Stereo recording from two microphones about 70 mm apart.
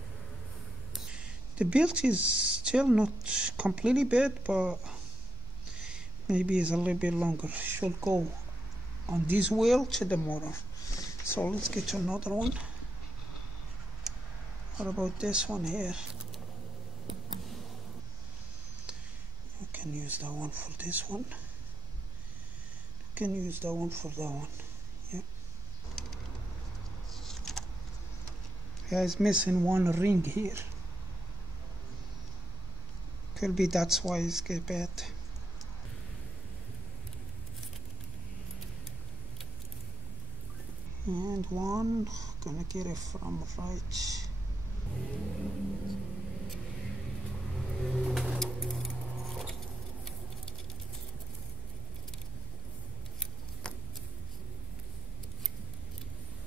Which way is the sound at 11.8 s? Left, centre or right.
Centre.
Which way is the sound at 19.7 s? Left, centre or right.
Right.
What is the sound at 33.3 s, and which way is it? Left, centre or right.
Speech, centre.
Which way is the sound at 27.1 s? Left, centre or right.
Centre.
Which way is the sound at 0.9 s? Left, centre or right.
Centre.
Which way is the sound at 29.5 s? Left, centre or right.
Right.